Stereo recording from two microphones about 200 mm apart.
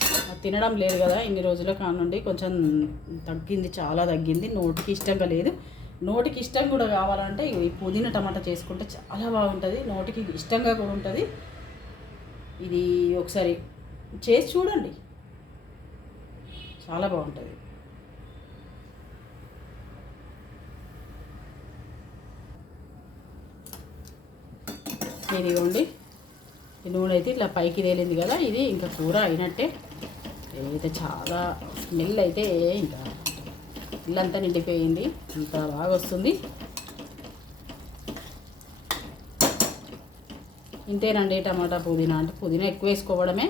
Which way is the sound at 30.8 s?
25° left (ahead or behind).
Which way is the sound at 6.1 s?
25° left (ahead or behind).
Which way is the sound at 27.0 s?
25° left (ahead or behind).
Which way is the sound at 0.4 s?
25° left (ahead or behind).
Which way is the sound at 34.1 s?
25° left (ahead or behind).